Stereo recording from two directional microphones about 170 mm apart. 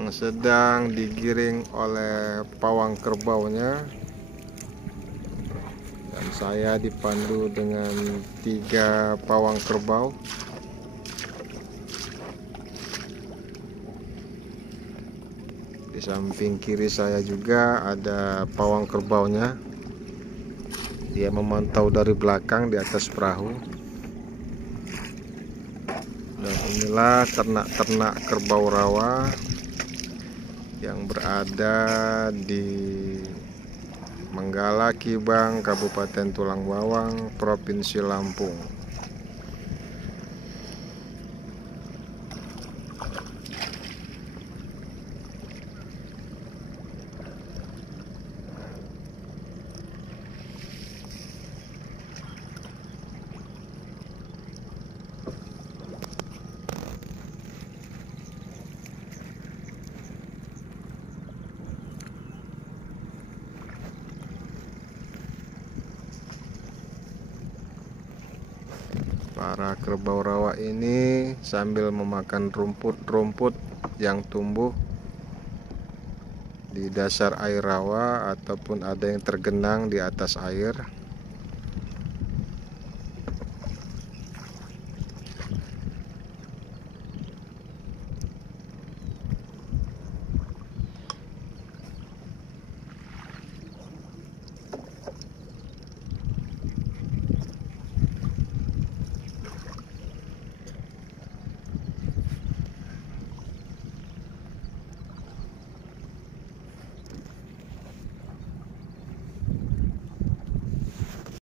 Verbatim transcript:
sedang digiring oleh pawang kerbaunya, dan saya dipandu dengan tiga pawang kerbau. Di samping kiri saya juga ada pawang kerbaunya, dia memantau dari belakang di atas perahu. Dan inilah ternak-ternak kerbau rawa yang berada di Menggala Kibang, Kabupaten Tulang Bawang, Provinsi Lampung. Para kerbau rawa ini sambil memakan rumput-rumput yang tumbuh di dasar air rawa ataupun ada yang tergenang di atas air.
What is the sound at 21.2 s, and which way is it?
Speech, centre (ahead or behind).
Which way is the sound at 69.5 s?
15° right (ahead or behind).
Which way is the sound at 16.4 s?
25° right (ahead or behind).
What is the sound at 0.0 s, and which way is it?
Speech, 5° right (ahead or behind).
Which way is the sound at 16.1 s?
45° right (ahead or behind).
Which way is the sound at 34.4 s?
5° right (ahead or behind).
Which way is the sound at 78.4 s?
Centre (ahead or behind).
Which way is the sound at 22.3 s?
5° right (ahead or behind).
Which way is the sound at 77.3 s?
5° right (ahead or behind).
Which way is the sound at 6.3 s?
35° right (ahead or behind).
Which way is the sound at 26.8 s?
10° right (ahead or behind).